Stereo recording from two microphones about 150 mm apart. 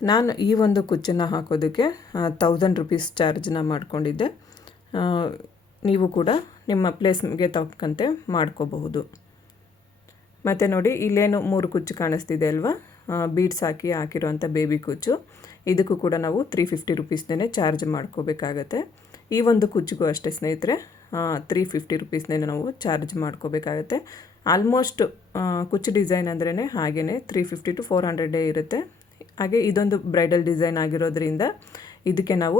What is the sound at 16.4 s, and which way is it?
Speech, 25° left (ahead or behind).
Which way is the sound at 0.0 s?
25° left (ahead or behind).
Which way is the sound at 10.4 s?
20° left (ahead or behind).